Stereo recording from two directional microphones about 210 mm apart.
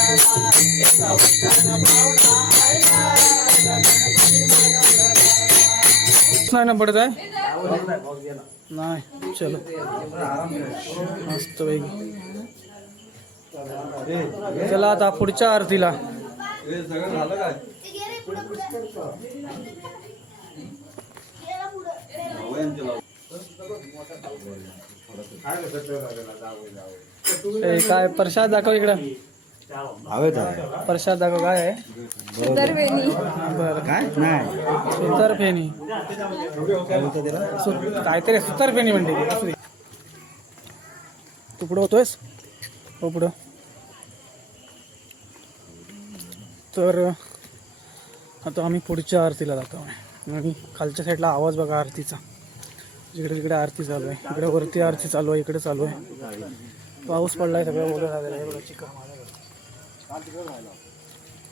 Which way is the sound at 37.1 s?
25° right (ahead or behind).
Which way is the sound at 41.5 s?
20° right (ahead or behind).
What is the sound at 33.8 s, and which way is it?
Speech, 50° right (ahead or behind).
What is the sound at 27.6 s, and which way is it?
Speech, 20° right (ahead or behind).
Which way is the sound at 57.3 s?
20° right (ahead or behind).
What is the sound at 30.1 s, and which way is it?
Speech, 25° right (ahead or behind).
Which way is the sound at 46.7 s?
20° right (ahead or behind).